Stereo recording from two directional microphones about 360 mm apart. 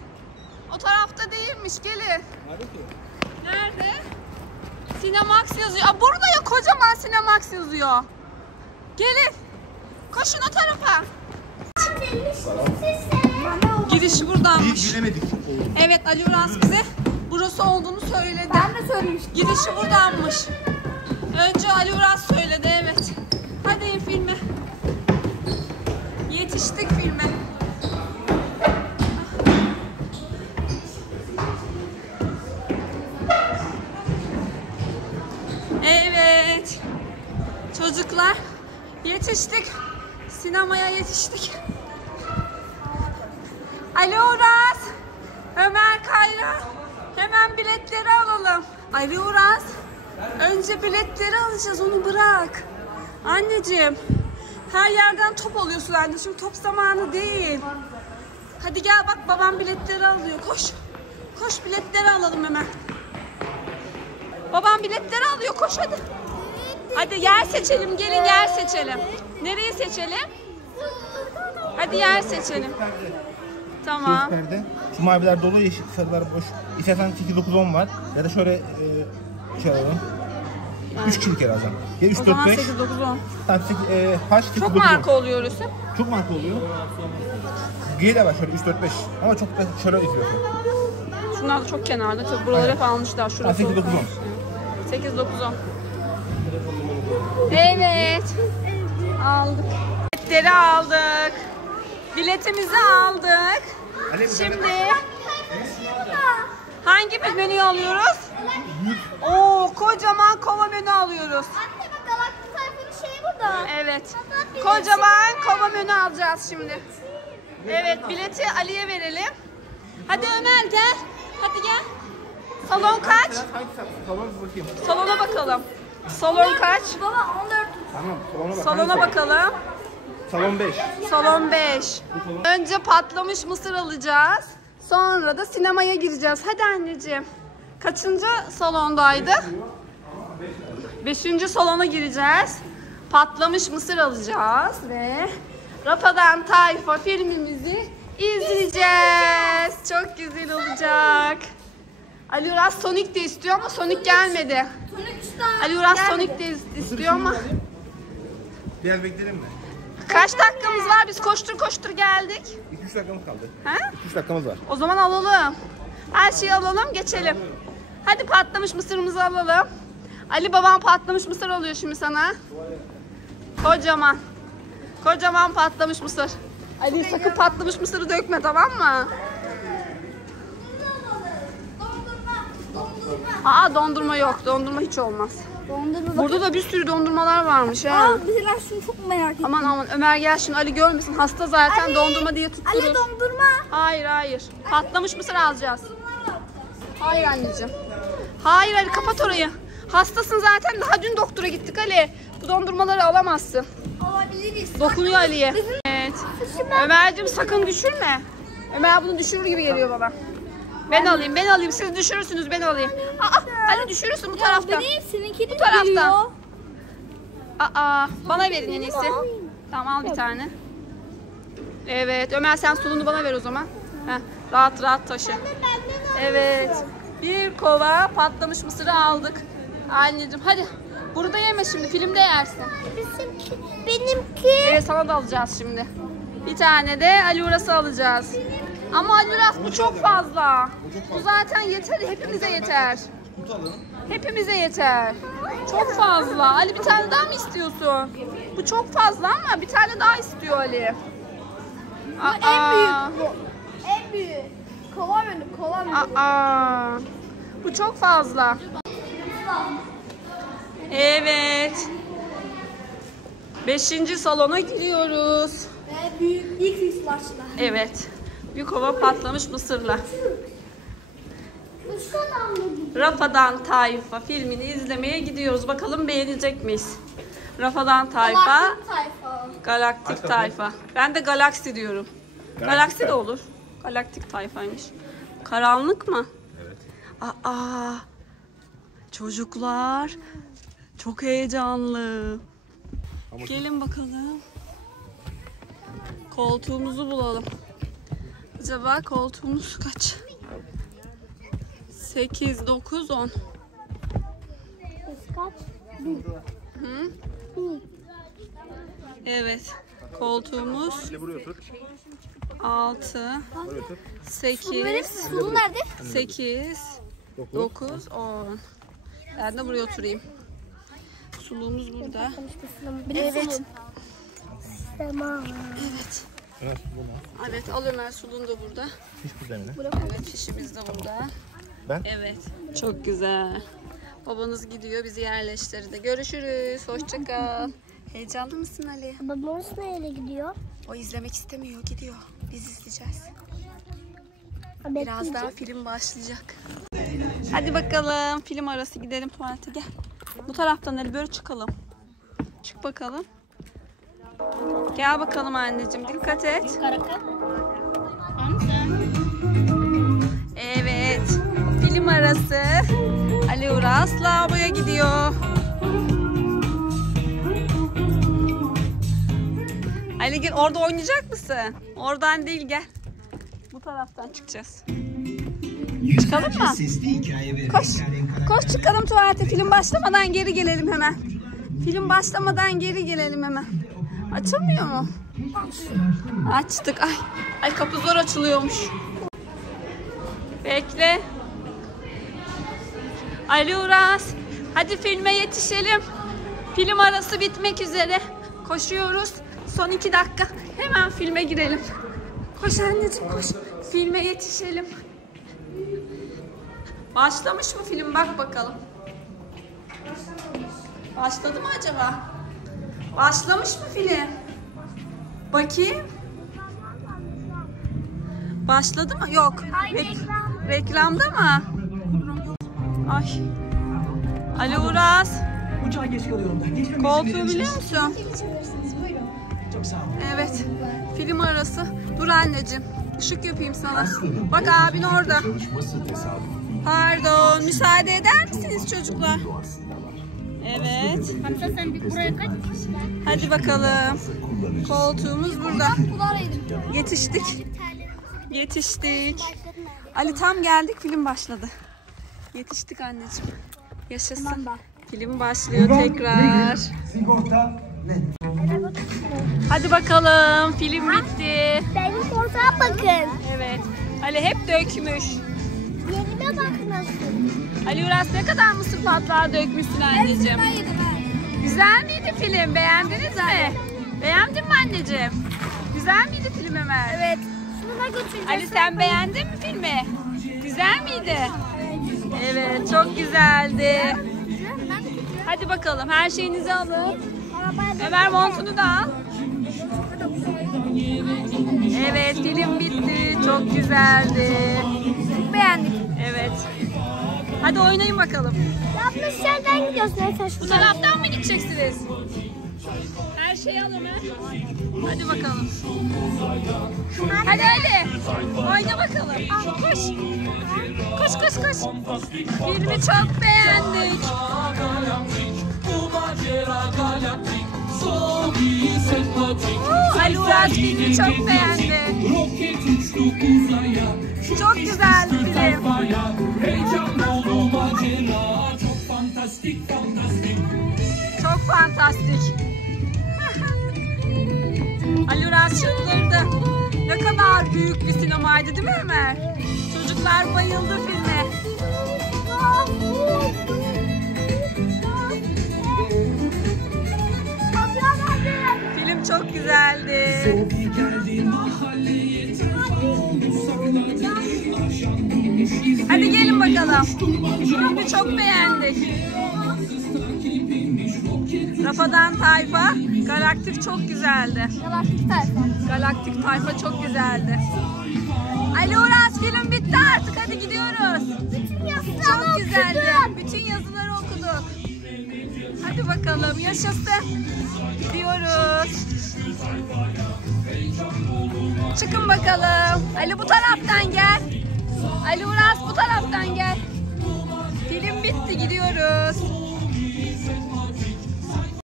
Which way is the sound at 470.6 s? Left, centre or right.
Centre.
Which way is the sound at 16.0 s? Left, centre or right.
Centre.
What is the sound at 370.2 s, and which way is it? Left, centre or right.
Speech, centre.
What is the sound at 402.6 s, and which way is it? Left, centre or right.
A woman's voice, centre.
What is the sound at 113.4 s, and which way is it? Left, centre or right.
A woman's voice, centre.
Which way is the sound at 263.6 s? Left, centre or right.
Centre.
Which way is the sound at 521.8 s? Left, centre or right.
Centre.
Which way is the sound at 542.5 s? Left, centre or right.
Centre.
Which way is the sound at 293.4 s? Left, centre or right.
Centre.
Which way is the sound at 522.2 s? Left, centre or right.
Centre.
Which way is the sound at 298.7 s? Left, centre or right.
Centre.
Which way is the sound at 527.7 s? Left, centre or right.
Centre.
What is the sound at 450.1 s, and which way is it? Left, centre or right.
A woman's voice, centre.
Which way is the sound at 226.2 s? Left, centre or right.
Centre.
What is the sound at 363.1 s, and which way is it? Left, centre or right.
Music, centre.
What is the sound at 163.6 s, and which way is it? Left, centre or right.
A woman's voice, centre.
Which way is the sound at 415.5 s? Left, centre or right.
Centre.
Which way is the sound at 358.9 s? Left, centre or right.
Right.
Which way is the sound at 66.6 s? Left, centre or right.
Centre.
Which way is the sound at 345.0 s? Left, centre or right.
Centre.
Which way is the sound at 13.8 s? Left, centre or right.
Centre.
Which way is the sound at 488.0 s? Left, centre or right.
Centre.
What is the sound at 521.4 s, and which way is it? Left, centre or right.
Speech, centre.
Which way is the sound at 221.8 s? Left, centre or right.
Centre.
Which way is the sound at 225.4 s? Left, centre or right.
Centre.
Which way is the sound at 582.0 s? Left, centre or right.
Centre.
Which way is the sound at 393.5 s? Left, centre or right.
Centre.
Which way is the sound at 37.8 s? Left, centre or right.
Centre.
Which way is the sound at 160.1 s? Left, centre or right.
Centre.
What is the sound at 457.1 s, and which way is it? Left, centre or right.
A man's voice, right.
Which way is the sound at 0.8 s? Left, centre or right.
Centre.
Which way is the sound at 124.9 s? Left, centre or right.
Centre.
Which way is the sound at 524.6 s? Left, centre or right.
Centre.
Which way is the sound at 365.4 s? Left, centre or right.
Centre.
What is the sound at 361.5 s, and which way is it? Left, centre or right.
Music, right.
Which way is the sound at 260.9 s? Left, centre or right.
Centre.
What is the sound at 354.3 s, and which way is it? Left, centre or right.
Speech, right.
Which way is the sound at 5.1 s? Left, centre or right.
Centre.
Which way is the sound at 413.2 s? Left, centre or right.
Centre.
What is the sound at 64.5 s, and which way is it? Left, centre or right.
Speech, centre.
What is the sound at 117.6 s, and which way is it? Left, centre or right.
A woman's voice, centre.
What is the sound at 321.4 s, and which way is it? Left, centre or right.
Speech, centre.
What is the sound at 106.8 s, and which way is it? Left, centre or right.
A woman's voice, centre.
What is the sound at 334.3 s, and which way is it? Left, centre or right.
A woman's voice, centre.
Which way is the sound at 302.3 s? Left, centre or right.
Centre.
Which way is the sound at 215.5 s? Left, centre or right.
Centre.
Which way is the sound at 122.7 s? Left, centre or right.
Centre.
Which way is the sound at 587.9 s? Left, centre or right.
Centre.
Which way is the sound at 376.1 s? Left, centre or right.
Centre.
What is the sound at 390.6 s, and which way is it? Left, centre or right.
A woman's voice, centre.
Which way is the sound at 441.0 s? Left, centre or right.
Centre.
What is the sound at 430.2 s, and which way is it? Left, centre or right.
A woman's voice, centre.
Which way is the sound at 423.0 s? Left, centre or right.
Centre.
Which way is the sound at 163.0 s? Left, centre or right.
Right.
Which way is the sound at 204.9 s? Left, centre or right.
Centre.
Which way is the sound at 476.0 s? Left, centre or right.
Centre.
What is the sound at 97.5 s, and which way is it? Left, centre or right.
A woman's voice, centre.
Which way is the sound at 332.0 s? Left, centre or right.
Right.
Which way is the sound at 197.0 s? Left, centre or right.
Centre.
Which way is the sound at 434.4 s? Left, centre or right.
Centre.